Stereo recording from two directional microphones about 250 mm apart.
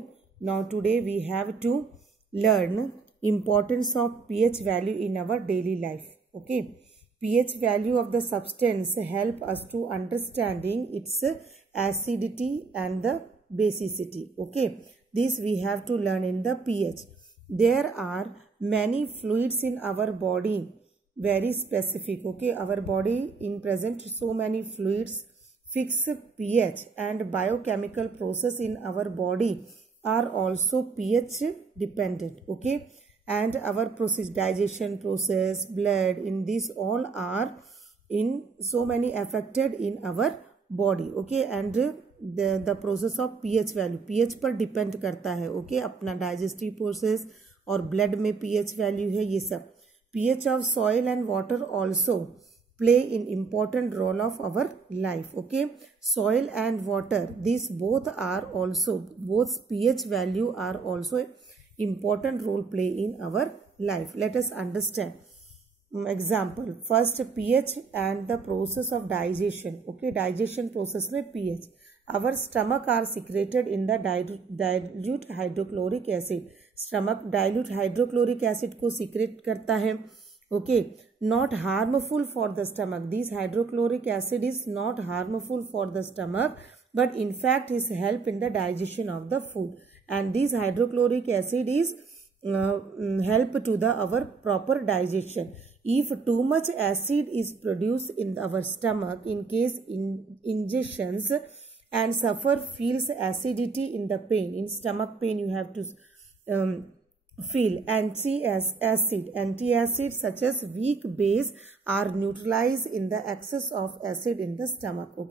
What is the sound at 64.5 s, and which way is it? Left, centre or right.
Speech, centre.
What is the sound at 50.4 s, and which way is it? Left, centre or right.
Speech, centre.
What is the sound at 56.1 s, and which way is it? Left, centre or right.
Speech, centre.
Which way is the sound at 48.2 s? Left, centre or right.
Left.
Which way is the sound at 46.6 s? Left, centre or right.
Left.